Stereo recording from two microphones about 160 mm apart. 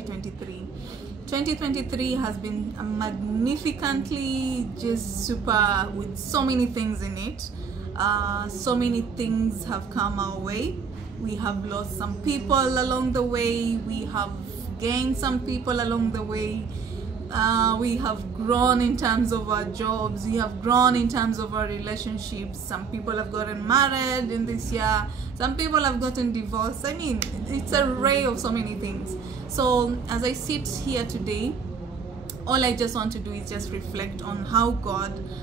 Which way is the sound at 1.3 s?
20° right (ahead or behind).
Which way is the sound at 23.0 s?
20° right (ahead or behind).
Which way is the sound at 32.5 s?
20° right (ahead or behind).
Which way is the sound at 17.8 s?
25° right (ahead or behind).